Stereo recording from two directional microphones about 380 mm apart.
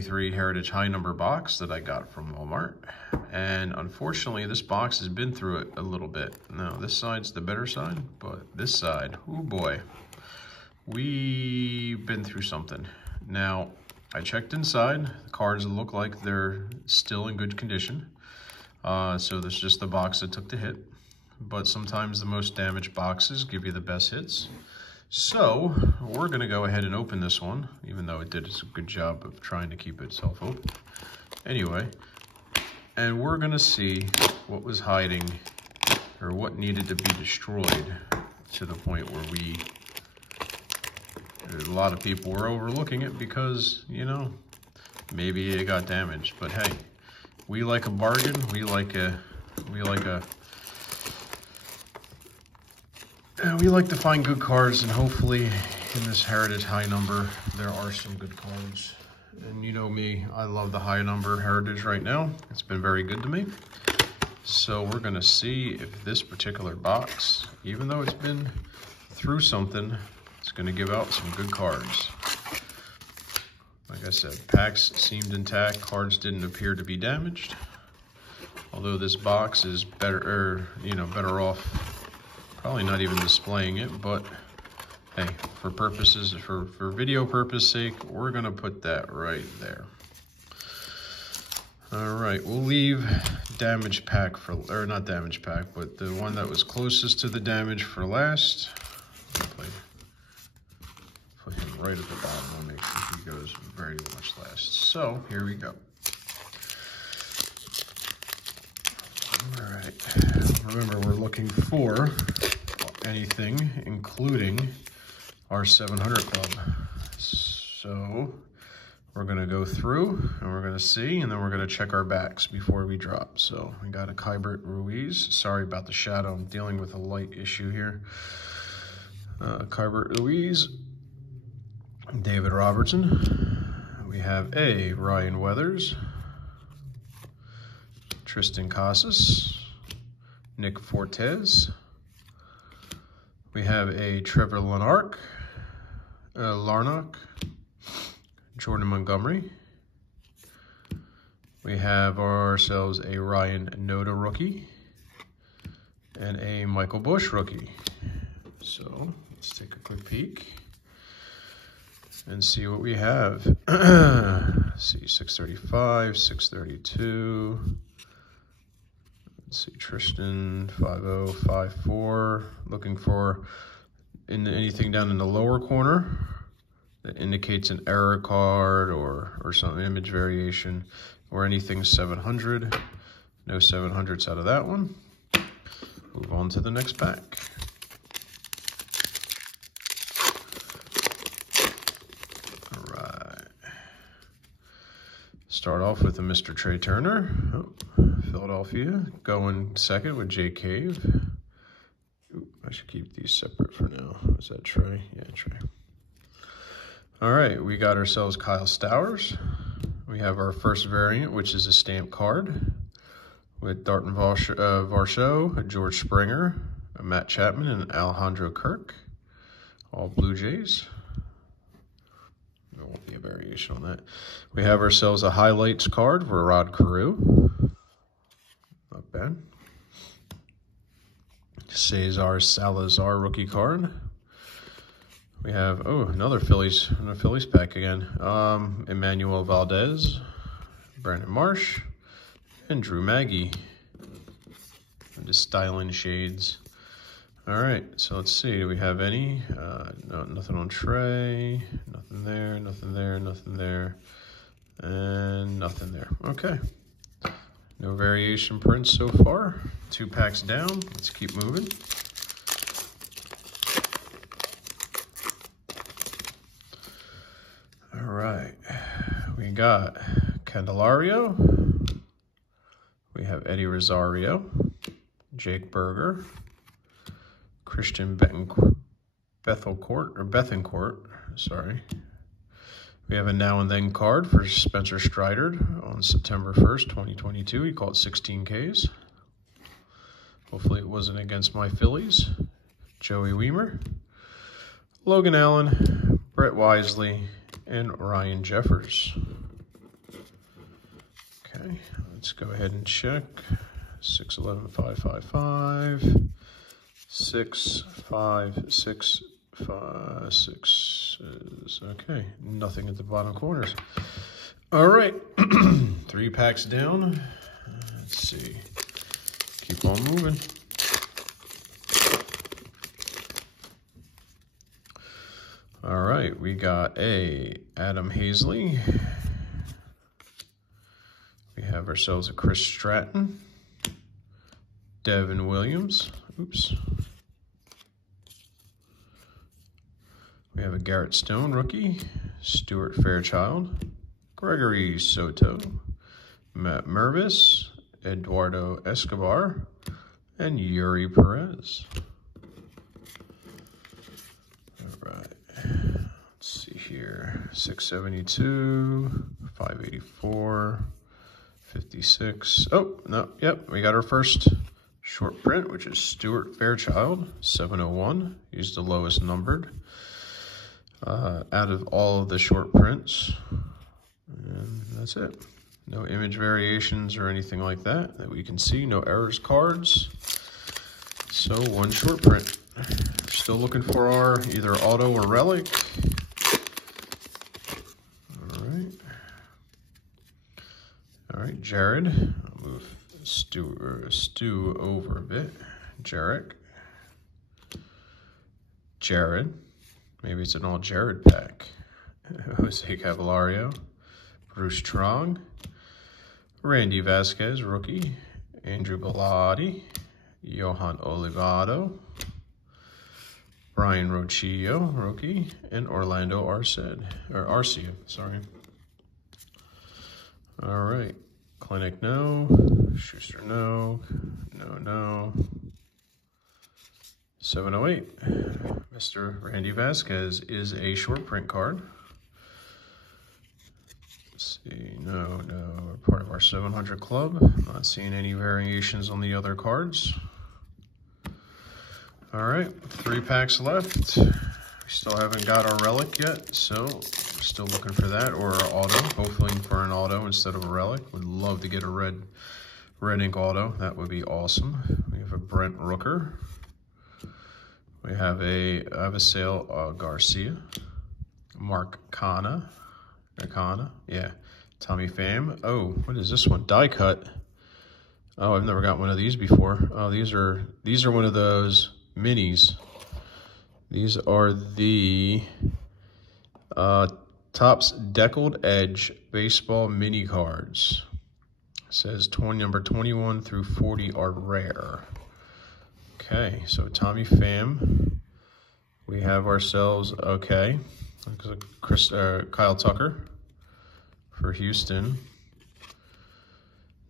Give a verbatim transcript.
three Heritage High Number box that I got from Walmart. And unfortunately, this box has been through it a little bit. Now, this side's the better side, but this side, oh boy, we've been through something. Now, I checked inside. The cards look like they're still in good condition. Uh, so there's just the box that took the hit. But sometimes the most damaged boxes give you the best hits. So we're going to go ahead and open this one, even though it did a good job of trying to keep itself open. Anyway, and we're going to see what was hiding or what needed to be destroyed to the point where we, a lot of people were overlooking it because, you know, maybe it got damaged. But hey, we like a bargain. We like a, we like a, we like to find good cards, and hopefully in this Heritage High Number, there are some good cards. And you know me, I love the High Number Heritage right now. It's been very good to me. So we're gonna see if this particular box, even though it's been through something, it's gonna give out some good cards. Like I said, packs seemed intact, cards didn't appear to be damaged. Although this box is better, or, you know, better off probably not even displaying it, but hey, for purposes, for, for video purpose sake, we're gonna put that right there. All right, we'll leave damage pack for, or not damage pack, but the one that was closest to the damage for last. Put, put him right at the bottom, I'll make sure he goes very much last. So, here we go. All right, remember we're looking for anything, including our seven hundred club. So we're gonna go through and we're gonna see, and then we're gonna check our backs before we drop. So we got a Keibert Ruiz. Sorry about the shadow, I'm dealing with a light issue here. Uh, Keibert Ruiz, David Robertson. We have a Ryan Weathers, Tristan Casas, Nick Fortes. We have a Trevor Larnach, uh, Larnach, Jordan Montgomery. We have ourselves a Ryan Noda rookie and a Michael Busch rookie. So let's take a quick peek and see what we have. Let's see, six thirty-five, six thirty-two. Let's see, Tristan, five oh five four, looking for in anything down in the lower corner that indicates an error card or, or some image variation, or anything seven hundred. No seven hundreds out of that one. Move on to the next pack. All right. Start off with a Mister Trey Turner. Oh. Philadelphia, going second with Jay Cave. Ooh, I should keep these separate for now. Was that Trey? Yeah, Trey. All right, we got ourselves Kyle Stowers. We have our first variant, which is a stamp card with Dalton Varsho, George Springer, Matt Chapman, and Alejandro Kirk. All Blue Jays. There won't be a variation on that. We have ourselves a highlights card for Rod Carew. Not bad. Cesar Salazar rookie card. We have, oh, another Phillies, another Phillies pack again. Um, Emmanuel Valdez, Brandon Marsh, and Drew Maggi. I'm just styling shades. All right, so let's see. Do we have any? Uh, no, nothing on Trey. Nothing there. Nothing there. Nothing there. And nothing there. Okay. No variation prints so far. Two packs down. Let's keep moving. All right. We got Candelario. We have Eddie Rosario, Jake Burger, Christian Bethencourt, or Bethencourt, sorry. We have a Now and Then card for Spencer Strider on September first, twenty twenty-two. He caught sixteen Ks. Hopefully it wasn't against my Phillies. Joey Wiemer, Logan Allen, Brett Wisely, and Ryan Jeffers. Okay, let's go ahead and check. six eleven five five five, six five six five six is okay. Nothing at the bottom corners. All right, three packs down. Let's see. Keep on moving. All right, we got a Adam Hazley. We have ourselves a Chris Stratton, Devin Williams. Oops. We have a Garrett Stone rookie, Stuart Fairchild, Gregory Soto, Matt Mervis, Eduardo Escobar, and Yuri Perez. All right, let's see here. six seventy-two, five eighty-four, fifty-six. Oh, no, yep, we got our first short print, which is Stuart Fairchild, seven oh one. He's the lowest numbered uh, out of all of the short prints. And that's it. No image variations or anything like that that we can see. No errors cards. So one short print. Still looking for our either auto or relic. All right. All right, Jared. I'll move Stu, or Stu over a bit. Jarek. Jared. Maybe it's an all Jared pack. Jose Cavalario. Bruce Strong. Randy Vasquez, rookie. Andrew Bellotti. Johan Olivado. Brian Rochillo, rookie. And Orlando Arced, or Arcia, sorry. All right. Clinic, no. Schuster, no. No, no. seven oh eight. Mister Randy Vasquez is a short print card. Let's see. No, no. We're part of our seven hundred club. Not seeing any variations on the other cards. All right. Three packs left. We still haven't got our relic yet, so we're still looking for that, or our auto. Hopefully for an auto instead of a relic. Would love to get a red, red ink auto. That would be awesome. We have a Brent Rooker. We have a Avisail uh, Garcia, Mark Kana, Kana, yeah, Tommy Pham. Oh, what is this one? Die cut. Oh, I've never got one of these before. Oh, these are these are one of those minis. These are the uh, Topps Deckled Edge baseball mini cards. It says twenty, number twenty-one through forty are rare. Okay, so Tommy Pham. We have ourselves, okay, Chris, uh, Kyle Tucker for Houston.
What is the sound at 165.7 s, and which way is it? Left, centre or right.
Speech, centre.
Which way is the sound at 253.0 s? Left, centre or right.
Centre.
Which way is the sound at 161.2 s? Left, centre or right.
Centre.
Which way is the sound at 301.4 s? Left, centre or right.
Centre.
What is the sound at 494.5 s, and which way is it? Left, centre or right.
Speech, centre.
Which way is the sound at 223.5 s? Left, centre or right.
Centre.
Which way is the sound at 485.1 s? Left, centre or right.
Centre.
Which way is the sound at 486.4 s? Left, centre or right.
Centre.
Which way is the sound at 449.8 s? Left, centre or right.
Centre.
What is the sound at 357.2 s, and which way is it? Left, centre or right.
Speech, centre.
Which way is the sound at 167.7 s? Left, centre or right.
Centre.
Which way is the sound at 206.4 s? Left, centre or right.
Centre.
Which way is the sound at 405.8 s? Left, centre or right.
Centre.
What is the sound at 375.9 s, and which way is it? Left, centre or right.
Speech, centre.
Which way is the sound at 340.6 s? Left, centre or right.
Centre.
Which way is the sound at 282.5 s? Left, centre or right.
Centre.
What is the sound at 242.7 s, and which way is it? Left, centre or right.
Speech, centre.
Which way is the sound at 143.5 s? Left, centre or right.
Centre.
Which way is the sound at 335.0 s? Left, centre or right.
Centre.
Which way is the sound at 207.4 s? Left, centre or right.
Centre.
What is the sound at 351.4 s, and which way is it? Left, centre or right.
Speech, centre.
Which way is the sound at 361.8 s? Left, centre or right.
Centre.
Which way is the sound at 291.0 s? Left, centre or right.
Centre.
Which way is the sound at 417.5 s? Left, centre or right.
Centre.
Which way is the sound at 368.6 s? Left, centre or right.
Centre.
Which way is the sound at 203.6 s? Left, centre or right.
Right.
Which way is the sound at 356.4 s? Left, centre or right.
Centre.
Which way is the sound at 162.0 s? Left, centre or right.
Centre.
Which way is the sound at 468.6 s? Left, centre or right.
Centre.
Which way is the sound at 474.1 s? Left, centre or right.
Centre.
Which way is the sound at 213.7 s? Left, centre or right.
Centre.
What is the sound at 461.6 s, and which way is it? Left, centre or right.
Speech, centre.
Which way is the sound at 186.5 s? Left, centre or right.
Centre.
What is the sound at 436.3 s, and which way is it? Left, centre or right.
Speech, centre.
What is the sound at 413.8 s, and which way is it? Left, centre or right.
Speech, centre.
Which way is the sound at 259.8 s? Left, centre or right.
Centre.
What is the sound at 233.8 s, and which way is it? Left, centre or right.
Speech, centre.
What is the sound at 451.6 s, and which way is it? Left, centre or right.
Speech, centre.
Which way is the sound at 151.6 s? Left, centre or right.
Centre.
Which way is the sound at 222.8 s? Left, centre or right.
Right.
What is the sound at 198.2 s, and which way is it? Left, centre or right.
Speech, centre.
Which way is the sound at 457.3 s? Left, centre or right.
Centre.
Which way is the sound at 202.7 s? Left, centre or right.
Centre.